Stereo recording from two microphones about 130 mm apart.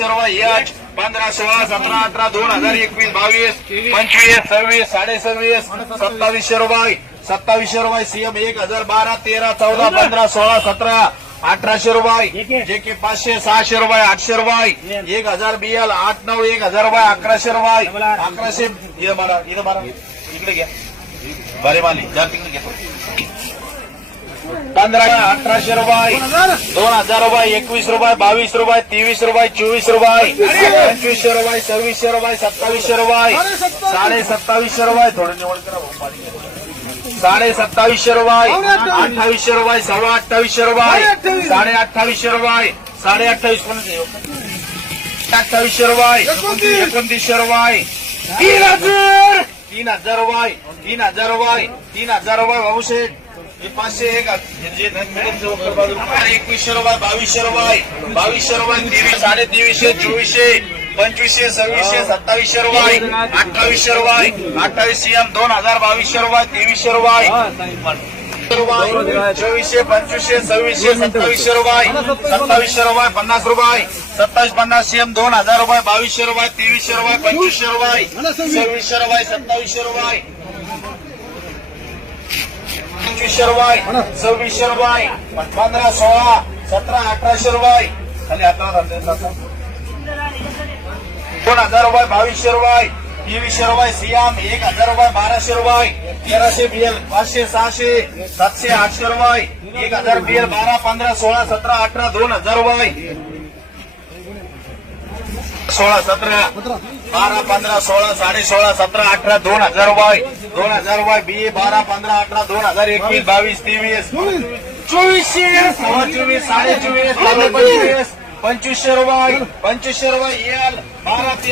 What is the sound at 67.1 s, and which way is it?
Speech, 10° left (ahead or behind).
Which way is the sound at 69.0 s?
Centre (ahead or behind).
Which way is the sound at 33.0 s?
15° right (ahead or behind).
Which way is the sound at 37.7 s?
Centre (ahead or behind).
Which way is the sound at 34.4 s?
25° left (ahead or behind).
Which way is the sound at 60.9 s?
20° right (ahead or behind).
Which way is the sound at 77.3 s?
20° right (ahead or behind).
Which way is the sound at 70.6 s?
Centre (ahead or behind).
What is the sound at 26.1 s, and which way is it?
Speech, 10° left (ahead or behind).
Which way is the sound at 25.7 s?
5° right (ahead or behind).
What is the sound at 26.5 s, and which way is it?
Speech, centre (ahead or behind).